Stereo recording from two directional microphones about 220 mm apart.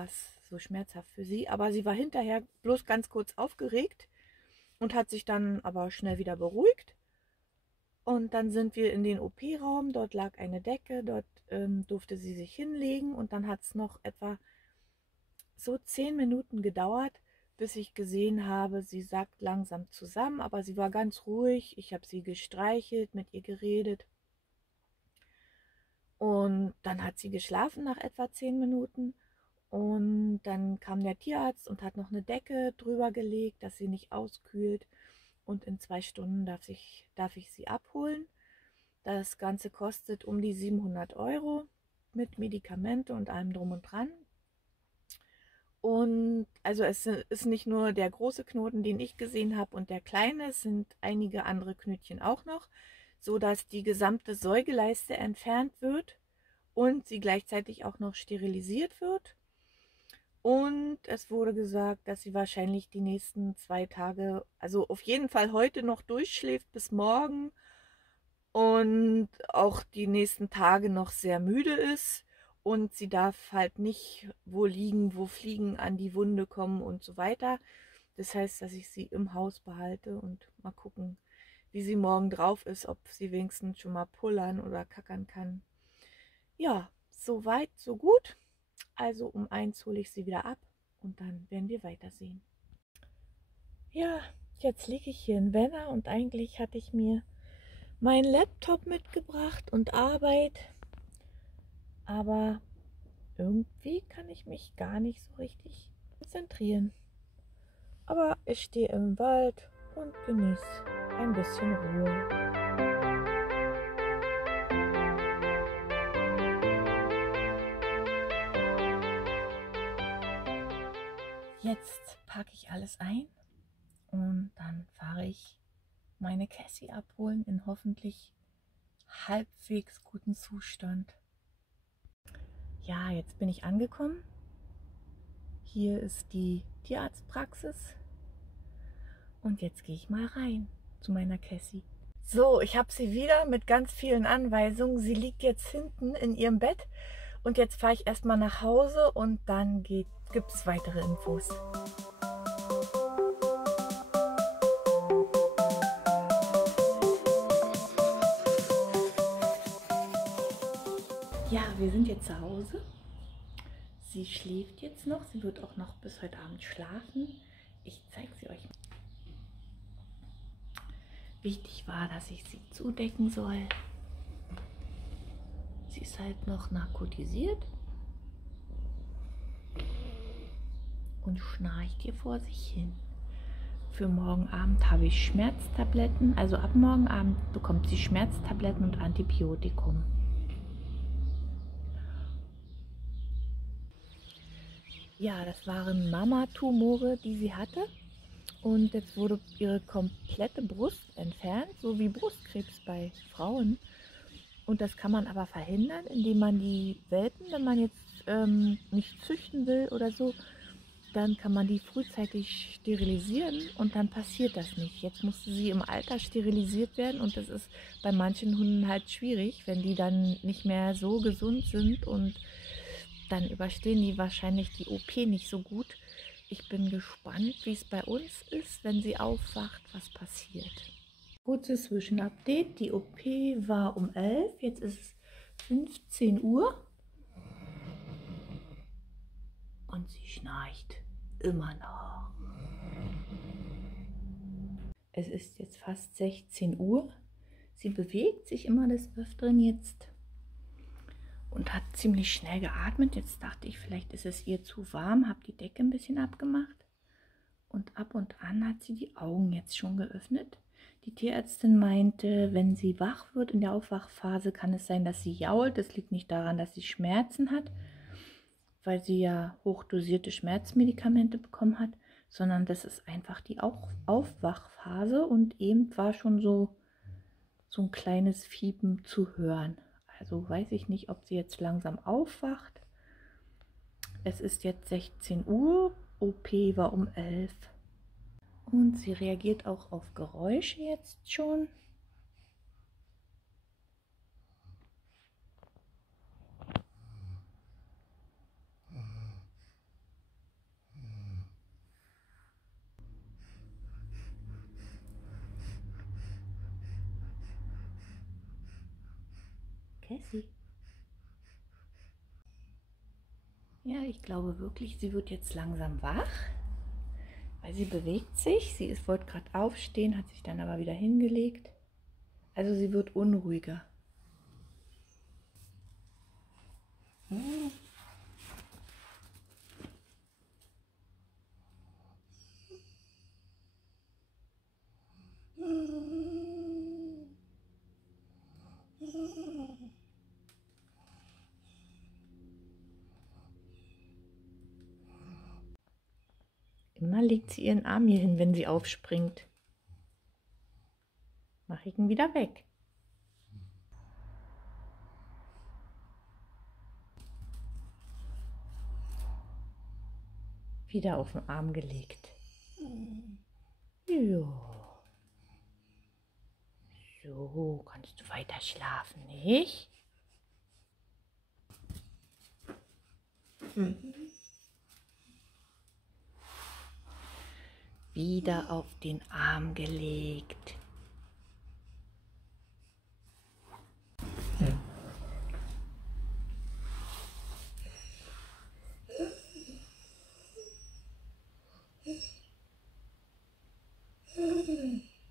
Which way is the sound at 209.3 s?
10° right (ahead or behind).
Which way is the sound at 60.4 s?
10° right (ahead or behind).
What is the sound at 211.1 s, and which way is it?
Speech, 5° right (ahead or behind).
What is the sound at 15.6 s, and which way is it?
Speech, 10° right (ahead or behind).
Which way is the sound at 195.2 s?
5° right (ahead or behind).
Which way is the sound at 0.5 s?
10° right (ahead or behind).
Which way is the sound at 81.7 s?
10° right (ahead or behind).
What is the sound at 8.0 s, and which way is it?
Speech, 10° right (ahead or behind).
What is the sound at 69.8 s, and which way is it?
A woman's voice, 10° right (ahead or behind).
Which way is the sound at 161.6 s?
10° right (ahead or behind).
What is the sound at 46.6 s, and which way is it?
Speech, 10° right (ahead or behind).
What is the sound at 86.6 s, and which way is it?
A woman's voice, 10° right (ahead or behind).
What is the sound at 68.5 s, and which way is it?
Speech, 10° right (ahead or behind).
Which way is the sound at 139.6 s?
5° right (ahead or behind).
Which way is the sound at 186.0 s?
Centre (ahead or behind).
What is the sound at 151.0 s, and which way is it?
Music, centre (ahead or behind).